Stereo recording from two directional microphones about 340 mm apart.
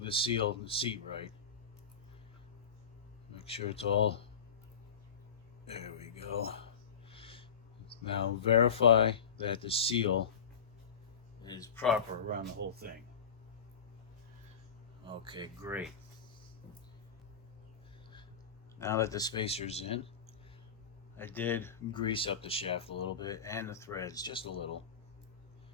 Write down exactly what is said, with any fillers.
the seal and the seat right. Make sure it's all, there we go. Now verify that the seal is proper around the whole thing. Okay, great. Now that the spacer's in, I did grease up the shaft a little bit and the threads just a little.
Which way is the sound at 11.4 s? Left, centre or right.
Centre.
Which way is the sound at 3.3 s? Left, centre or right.
Centre.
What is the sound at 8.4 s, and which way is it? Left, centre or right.
Speech, centre.